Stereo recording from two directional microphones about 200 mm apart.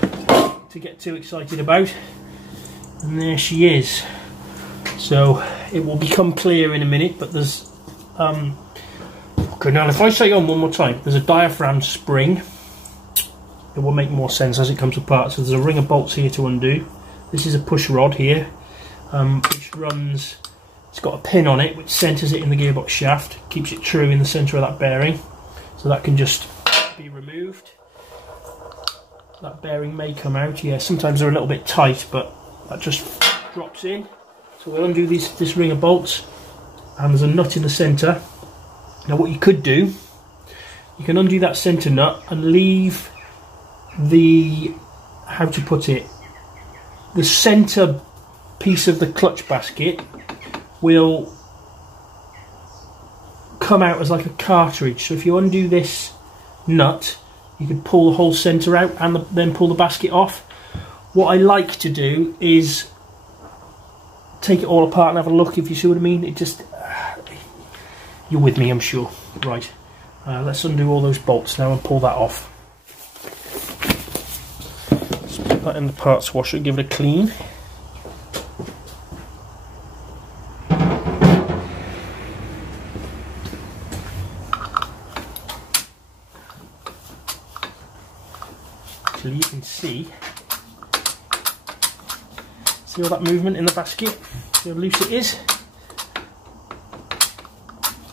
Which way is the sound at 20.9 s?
15° right (ahead or behind).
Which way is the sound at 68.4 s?
5° right (ahead or behind).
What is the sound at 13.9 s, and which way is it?
Speech, 15° right (ahead or behind).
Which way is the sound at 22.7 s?
10° right (ahead or behind).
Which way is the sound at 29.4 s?
10° right (ahead or behind).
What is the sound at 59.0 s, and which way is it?
Speech, 15° right (ahead or behind).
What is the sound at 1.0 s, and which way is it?
Speech, 10° right (ahead or behind).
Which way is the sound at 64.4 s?
15° right (ahead or behind).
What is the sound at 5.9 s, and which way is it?
Speech, 30° right (ahead or behind).